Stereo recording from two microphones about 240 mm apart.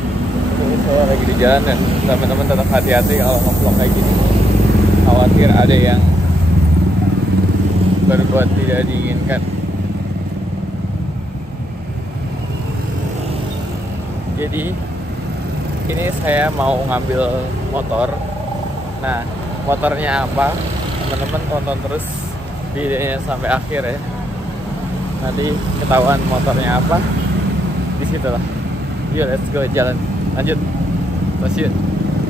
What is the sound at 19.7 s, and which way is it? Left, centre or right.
Speech, centre.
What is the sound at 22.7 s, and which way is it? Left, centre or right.
Speech, centre.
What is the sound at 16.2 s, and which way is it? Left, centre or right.
Speech, centre.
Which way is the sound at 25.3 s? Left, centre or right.
Centre.